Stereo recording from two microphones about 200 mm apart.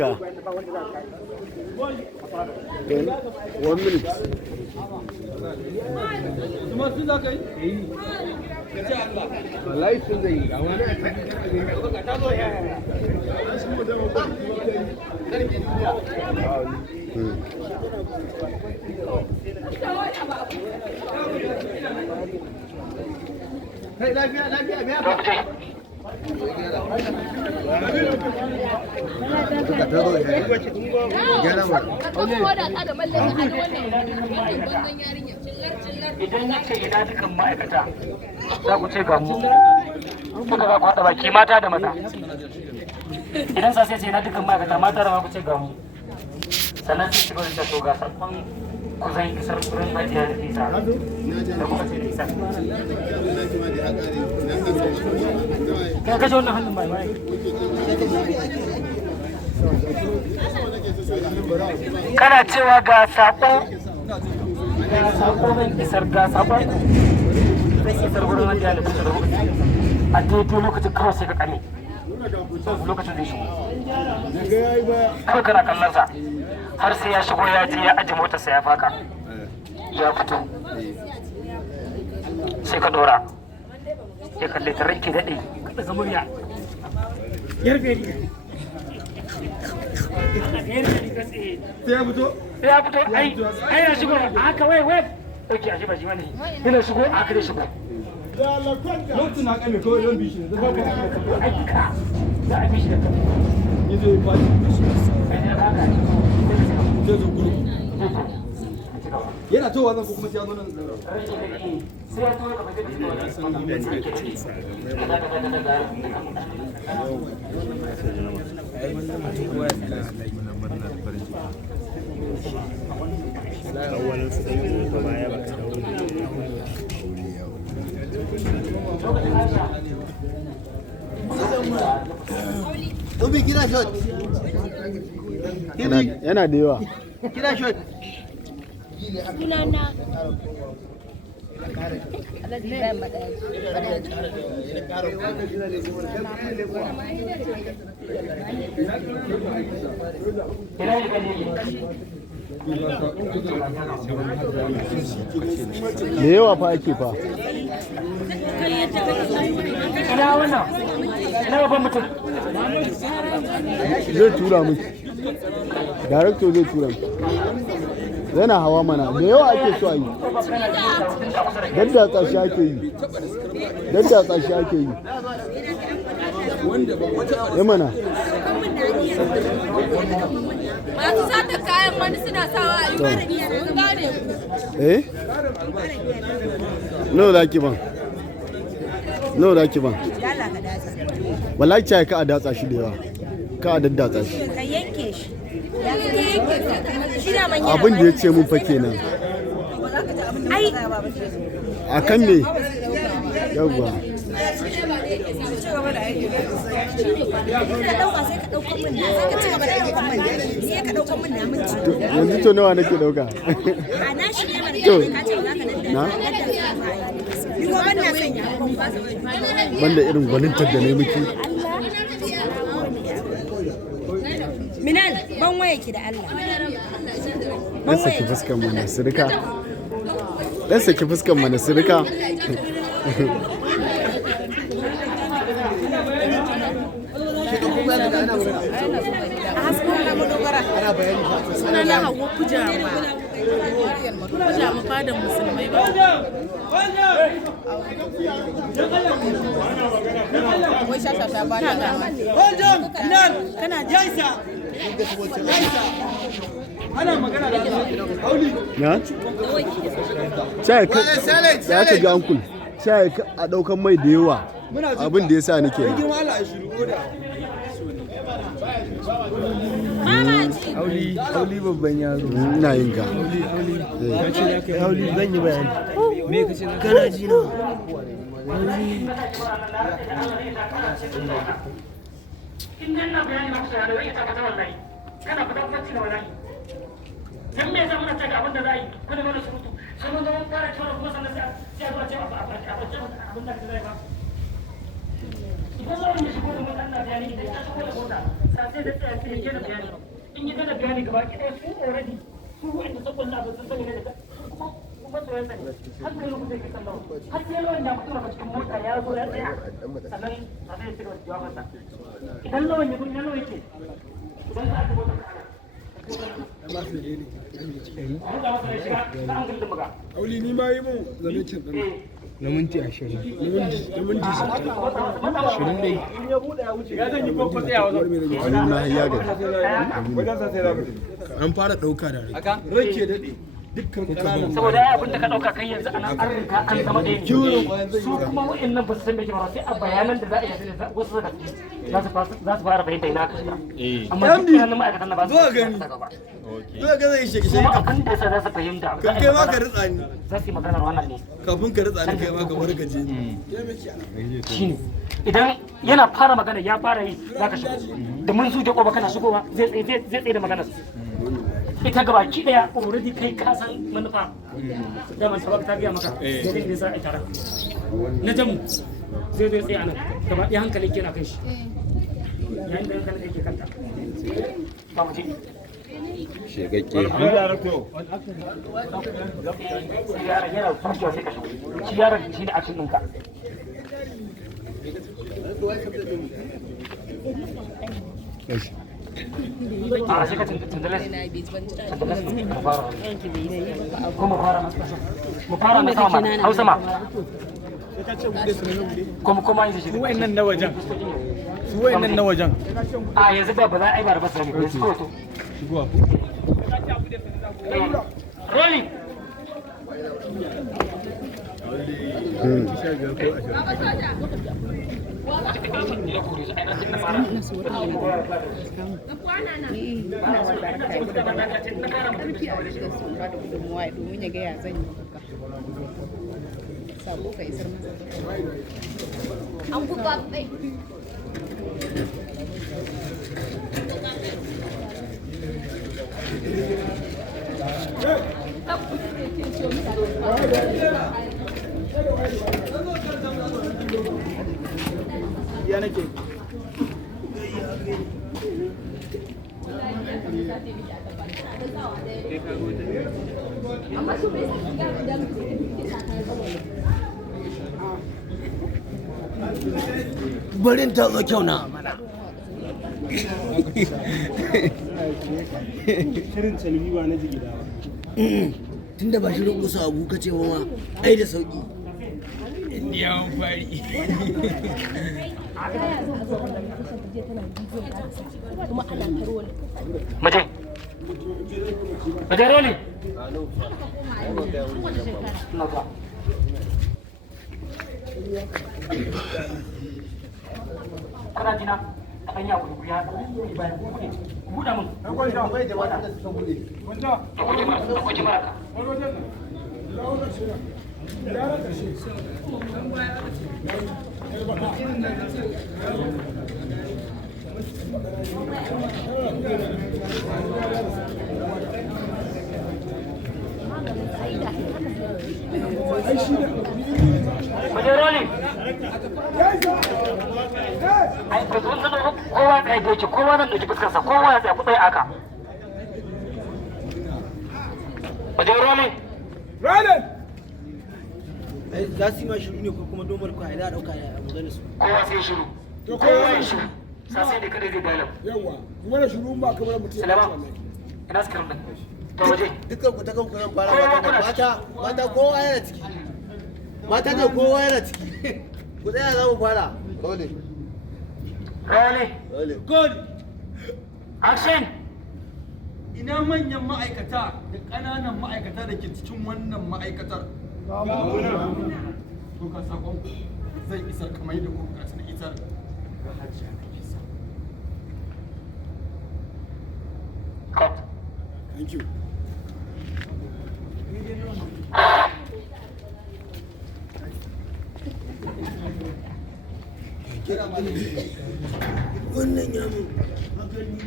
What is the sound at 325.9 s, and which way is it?
Speech, 5° right (ahead or behind).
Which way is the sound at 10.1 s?
60° left (ahead or behind).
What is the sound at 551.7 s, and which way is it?
A man's voice, 70° left (ahead or behind).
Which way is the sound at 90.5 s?
40° left (ahead or behind).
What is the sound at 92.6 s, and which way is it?
A man's voice, 50° left (ahead or behind).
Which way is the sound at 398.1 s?
55° left (ahead or behind).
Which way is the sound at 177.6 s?
15° left (ahead or behind).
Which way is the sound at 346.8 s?
80° left.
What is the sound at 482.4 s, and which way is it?
A man's voice, 45° left (ahead or behind).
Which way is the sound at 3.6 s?
15° left (ahead or behind).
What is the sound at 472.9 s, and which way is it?
Speech, 75° left (ahead or behind).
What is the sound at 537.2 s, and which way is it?
Speech, 65° left (ahead or behind).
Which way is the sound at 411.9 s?
80° left.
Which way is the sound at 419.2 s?
65° left (ahead or behind).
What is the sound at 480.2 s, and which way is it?
Speech, 10° left (ahead or behind).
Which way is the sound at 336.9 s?
25° left (ahead or behind).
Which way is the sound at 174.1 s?
20° left (ahead or behind).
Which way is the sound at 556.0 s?
5° left (ahead or behind).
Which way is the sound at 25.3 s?
5° left (ahead or behind).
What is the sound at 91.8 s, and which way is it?
Speech, 70° left (ahead or behind).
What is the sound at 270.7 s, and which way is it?
A man's voice, 5° left (ahead or behind).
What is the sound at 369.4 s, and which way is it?
A man's voice, 70° left (ahead or behind).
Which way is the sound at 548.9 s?
55° left (ahead or behind).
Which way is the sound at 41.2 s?
5° left (ahead or behind).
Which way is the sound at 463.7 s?
70° left (ahead or behind).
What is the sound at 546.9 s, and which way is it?
Speech, 50° left (ahead or behind).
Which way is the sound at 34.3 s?
40° left (ahead or behind).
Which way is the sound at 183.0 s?
70° left (ahead or behind).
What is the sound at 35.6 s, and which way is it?
A woman's voice, 35° right (ahead or behind).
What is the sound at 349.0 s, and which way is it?
A man's voice, 70° left (ahead or behind).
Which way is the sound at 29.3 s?
70° left (ahead or behind).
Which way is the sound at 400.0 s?
10° left (ahead or behind).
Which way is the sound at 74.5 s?
65° left (ahead or behind).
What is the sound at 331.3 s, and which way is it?
A man's voice, 80° left.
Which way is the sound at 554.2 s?
80° left.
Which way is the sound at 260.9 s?
55° left (ahead or behind).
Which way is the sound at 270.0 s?
85° left.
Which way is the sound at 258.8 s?
5° right (ahead or behind).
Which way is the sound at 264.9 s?
5° left (ahead or behind).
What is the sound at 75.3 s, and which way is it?
Speech, centre (ahead or behind).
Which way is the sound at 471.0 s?
75° left (ahead or behind).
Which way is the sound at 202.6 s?
40° right (ahead or behind).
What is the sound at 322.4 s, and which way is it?
Speech, 55° left (ahead or behind).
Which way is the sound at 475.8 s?
35° right (ahead or behind).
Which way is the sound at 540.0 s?
50° left (ahead or behind).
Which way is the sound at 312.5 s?
5° right (ahead or behind).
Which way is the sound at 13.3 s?
70° left (ahead or behind).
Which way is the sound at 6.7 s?
20° left (ahead or behind).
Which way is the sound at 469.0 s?
55° left (ahead or behind).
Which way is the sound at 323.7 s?
75° left (ahead or behind).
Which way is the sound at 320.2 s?
80° left.